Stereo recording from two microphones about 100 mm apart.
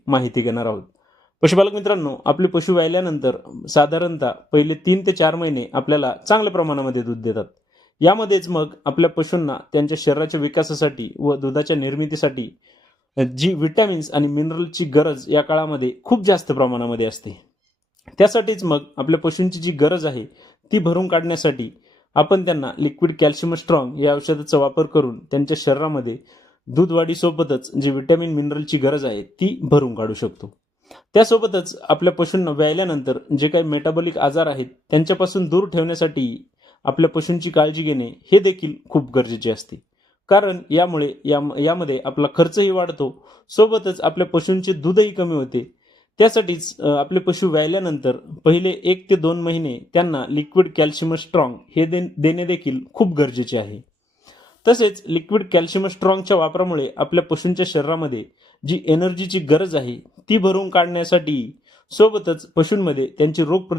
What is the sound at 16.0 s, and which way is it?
Speech, 35° left (ahead or behind).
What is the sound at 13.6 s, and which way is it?
Speech, 40° left (ahead or behind).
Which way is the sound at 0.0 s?
35° left (ahead or behind).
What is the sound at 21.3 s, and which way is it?
Speech, 50° left (ahead or behind).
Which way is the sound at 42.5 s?
45° left (ahead or behind).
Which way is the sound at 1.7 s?
35° left (ahead or behind).